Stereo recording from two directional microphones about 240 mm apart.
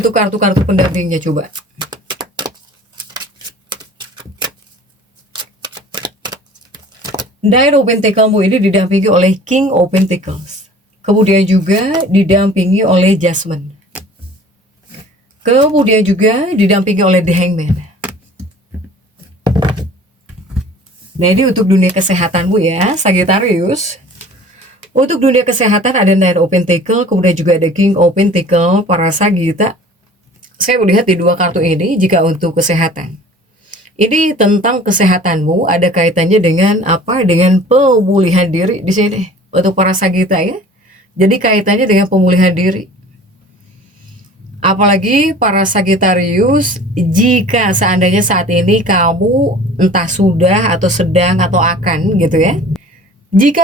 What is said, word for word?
Itu kartu-kartu pendampingnya coba. Nine of Pentacles ini didampingi oleh King of Pentacles. Kemudian juga didampingi oleh Judgment. Kemudian juga didampingi oleh The Hangman. Nah, ini untuk dunia kesehatanmu ya, Sagittarius. Untuk dunia kesehatan ada Nine of Pentacles, kemudian juga ada King of Pentacles, para Sagita. Saya melihat di dua kartu ini, jika untuk kesehatan, ini tentang kesehatanmu, ada kaitannya dengan apa? Dengan pemulihan diri di sini untuk para Sagita ya. Jadi kaitannya dengan pemulihan diri. Apalagi para Sagittarius, jika seandainya saat ini kamu entah sudah atau sedang atau akan gitu ya. Jika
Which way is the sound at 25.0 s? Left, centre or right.
Right.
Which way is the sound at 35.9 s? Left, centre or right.
Right.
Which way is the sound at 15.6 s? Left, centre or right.
Centre.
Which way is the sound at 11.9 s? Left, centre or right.
Centre.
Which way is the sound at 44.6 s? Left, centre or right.
Right.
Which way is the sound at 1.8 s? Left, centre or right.
Centre.